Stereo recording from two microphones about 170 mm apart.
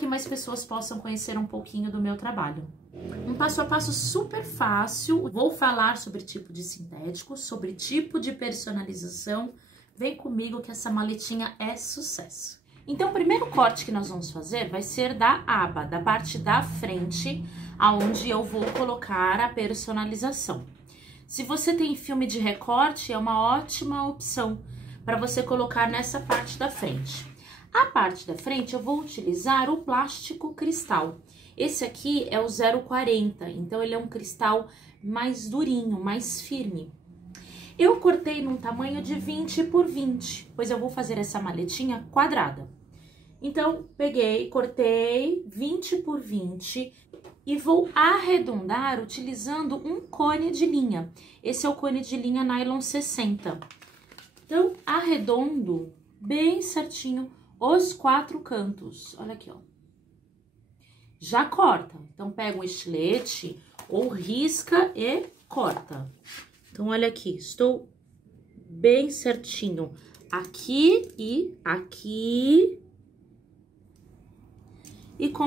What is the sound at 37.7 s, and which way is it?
A woman's voice, centre (ahead or behind).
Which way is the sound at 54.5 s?
5° left (ahead or behind).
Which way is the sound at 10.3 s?
20° left (ahead or behind).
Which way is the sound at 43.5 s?
10° left (ahead or behind).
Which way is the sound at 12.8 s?
5° left (ahead or behind).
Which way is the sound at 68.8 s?
5° left (ahead or behind).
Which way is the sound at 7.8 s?
20° left (ahead or behind).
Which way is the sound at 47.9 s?
Centre (ahead or behind).